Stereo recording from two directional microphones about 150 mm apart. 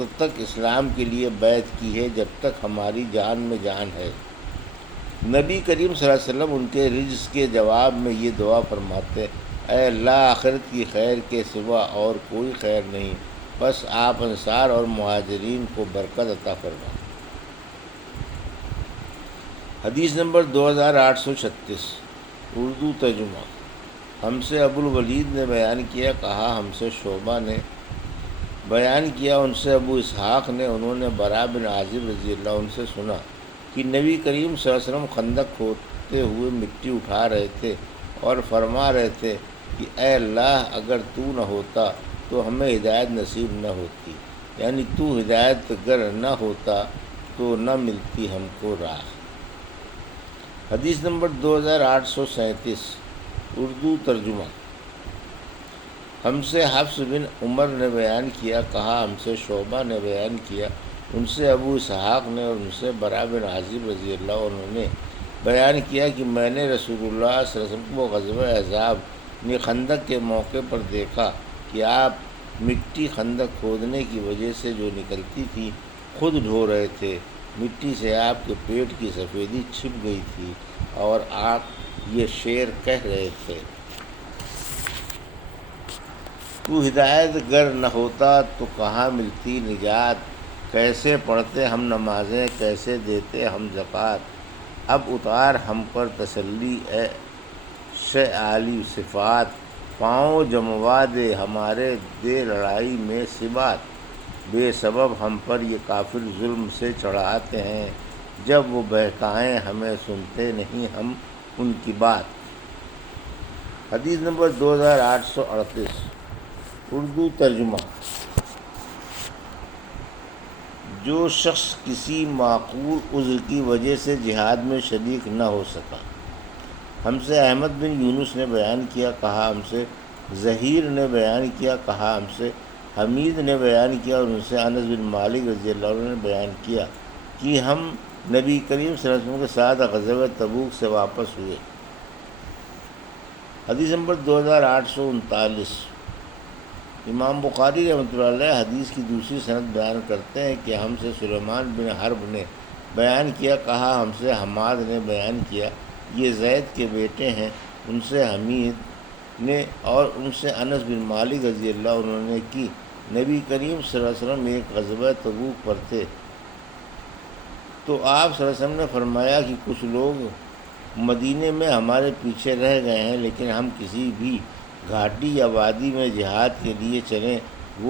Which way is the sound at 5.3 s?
35° right (ahead or behind).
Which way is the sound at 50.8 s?
35° right (ahead or behind).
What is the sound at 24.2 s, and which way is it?
Speech, 35° right (ahead or behind).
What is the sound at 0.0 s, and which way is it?
Speech, 35° right (ahead or behind).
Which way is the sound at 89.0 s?
30° right (ahead or behind).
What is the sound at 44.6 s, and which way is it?
Speech, 35° right (ahead or behind).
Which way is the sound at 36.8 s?
35° right (ahead or behind).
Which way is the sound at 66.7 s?
35° right (ahead or behind).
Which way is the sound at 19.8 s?
35° right (ahead or behind).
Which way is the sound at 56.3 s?
35° right (ahead or behind).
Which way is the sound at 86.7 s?
25° right (ahead or behind).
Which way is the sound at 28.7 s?
35° right (ahead or behind).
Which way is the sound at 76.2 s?
35° right (ahead or behind).